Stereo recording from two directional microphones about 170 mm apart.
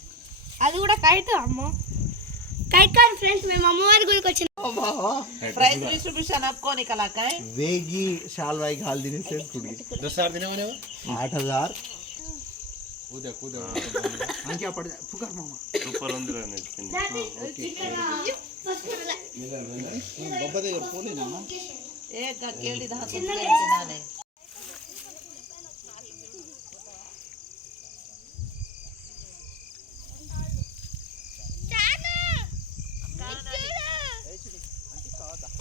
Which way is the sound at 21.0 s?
45° right (ahead or behind).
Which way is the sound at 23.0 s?
10° right (ahead or behind).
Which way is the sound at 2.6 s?
70° right (ahead or behind).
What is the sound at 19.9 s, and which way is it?
Speech, 75° right (ahead or behind).